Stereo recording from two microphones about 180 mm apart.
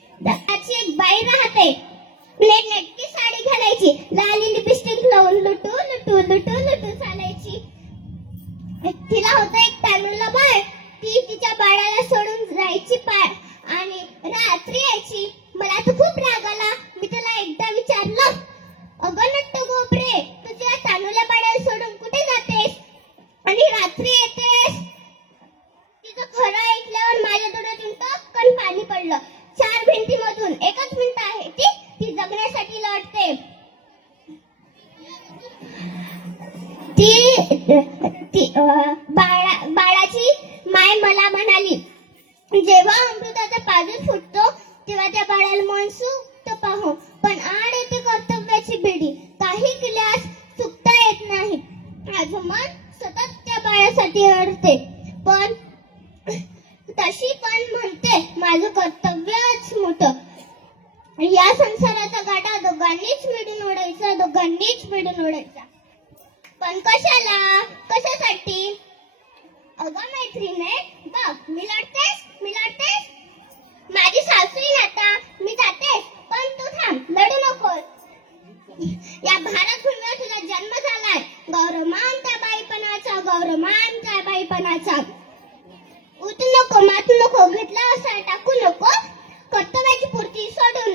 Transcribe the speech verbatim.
त्याची एक बाई राहते, नेटकी साडी घालायची, लाली लिपस्टिक लावून लुटू लुटू लुटू लुटू चालायची. तिला होतं एक तांदूळला बाळ, ती तिच्या बाळाला सोडून जायची आणि रात्री यायची. मला तर खूप राग आला. मी तिला एकदा विचारलं, अगं नट्ट गोपरे, तुझ्या तांदूळल्या बाळाला सोडून कुठे जातेस आणि रात्री येतेस? तिचं खरं ऐकल्यावर माझ्या डोळ्यातून टपकन पाणी पडलं. चार भिंतीमधून एकच मिनिट आहे ती ती जगण्यासाठी लढते. ती बाळा बाळाची माय मला म्हणाली, जेव्हा अमृताचा पाजर फुटतो तेव्हा त्या बाळाला मनसुक्त पाहू, पण आड येते कर्तव्याची बेडी, काही केल्यास चुकता येत नाही. माझं मन सतत त्या बाळासाठी रडते, पण तशी पण म्हणते माझं कर्तव्यच मोठं. या संसाराचा गाडा दोघांनीच मिळून ओढायचा, दोघांनीच मिळून ओढायचा. पण कशाला, कशासाठी? अगं मैत्रिणे, बघ मी लढतेस, मी लढतेस. माझी सासू येईल आता, मी जातेस, पण तू थांब, लढू नकोस. या भारत भूमीवर तुझा जन्म झालाय, गौरवमान त्या बाईपणाचा, गौरवमान त्या बाईपणाचा. उतू नको, मातू नको, घेतला असा टाकू नको, कर्तव्याची पूर्ती सोडून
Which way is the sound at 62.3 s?
35° right (ahead or behind).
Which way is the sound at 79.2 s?
40° right (ahead or behind).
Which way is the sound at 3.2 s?
35° right (ahead or behind).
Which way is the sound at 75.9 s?
35° right (ahead or behind).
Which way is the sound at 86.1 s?
35° right (ahead or behind).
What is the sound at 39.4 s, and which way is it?
Child singing, 35° right (ahead or behind).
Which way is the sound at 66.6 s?
40° right (ahead or behind).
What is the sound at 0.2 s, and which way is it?
A child's voice, 40° right (ahead or behind).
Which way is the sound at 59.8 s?
40° right (ahead or behind).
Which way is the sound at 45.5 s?
40° right (ahead or behind).